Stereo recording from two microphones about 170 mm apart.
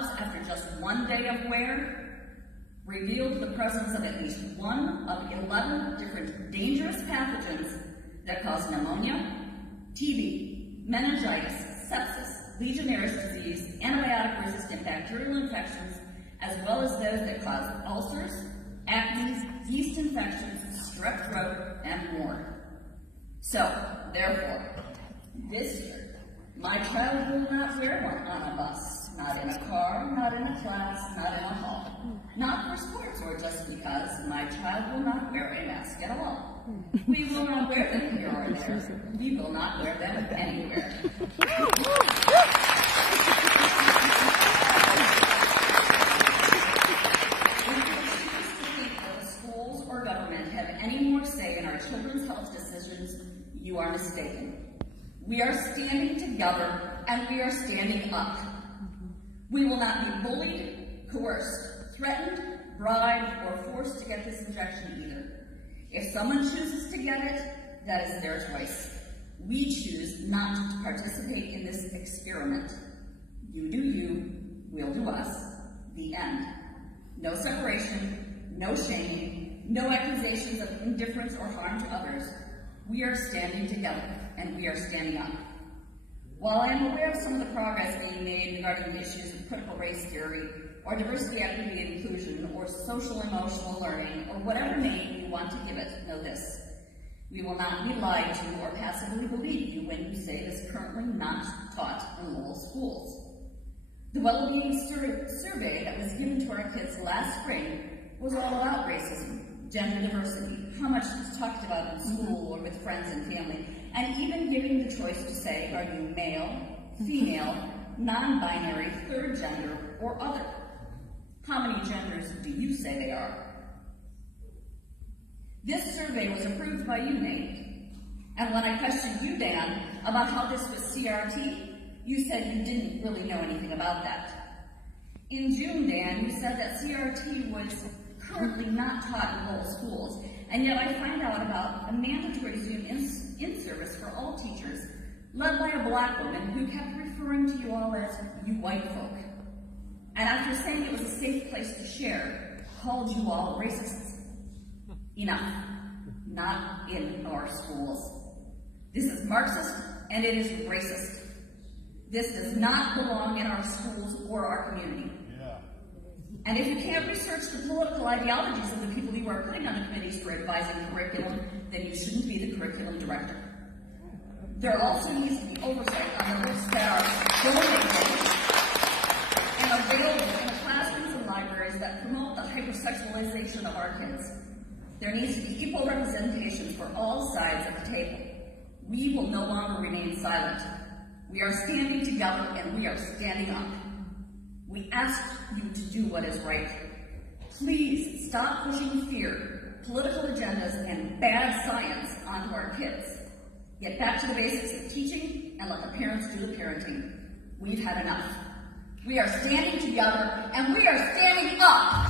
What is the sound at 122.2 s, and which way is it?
A woman's voice, 15° right (ahead or behind).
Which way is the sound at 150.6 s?
10° right (ahead or behind).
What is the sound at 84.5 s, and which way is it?
A woman's voice, 20° right (ahead or behind).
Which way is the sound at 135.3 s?
15° right (ahead or behind).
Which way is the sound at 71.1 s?
20° right (ahead or behind).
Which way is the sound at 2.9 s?
20° right (ahead or behind).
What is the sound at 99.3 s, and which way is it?
A woman's voice, 20° right (ahead or behind).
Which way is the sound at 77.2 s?
20° right (ahead or behind).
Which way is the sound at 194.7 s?
15° right (ahead or behind).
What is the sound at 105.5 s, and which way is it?
A woman's voice, 20° right (ahead or behind).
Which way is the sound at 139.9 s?
15° right (ahead or behind).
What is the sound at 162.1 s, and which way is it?
A woman's voice, 15° right (ahead or behind).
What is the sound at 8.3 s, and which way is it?
A man's voice, 20° right (ahead or behind).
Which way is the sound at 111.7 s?
20° right (ahead or behind).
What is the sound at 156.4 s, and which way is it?
A woman's voice, 15° right (ahead or behind).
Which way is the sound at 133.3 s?
15° right (ahead or behind).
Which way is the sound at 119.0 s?
20° right (ahead or behind).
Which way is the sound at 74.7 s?
20° right (ahead or behind).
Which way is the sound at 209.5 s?
20° right (ahead or behind).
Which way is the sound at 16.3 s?
10° right (ahead or behind).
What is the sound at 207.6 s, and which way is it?
A man's voice, 20° right (ahead or behind).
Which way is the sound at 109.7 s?
20° right (ahead or behind).